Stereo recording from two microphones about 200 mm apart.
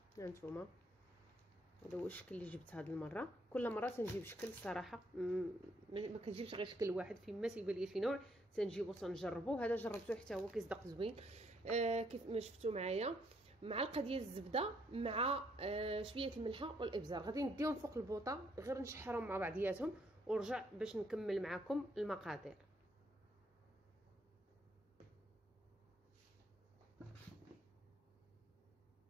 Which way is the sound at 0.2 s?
15° left (ahead or behind).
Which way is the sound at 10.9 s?
30° right (ahead or behind).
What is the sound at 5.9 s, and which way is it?
A woman's voice, 30° right (ahead or behind).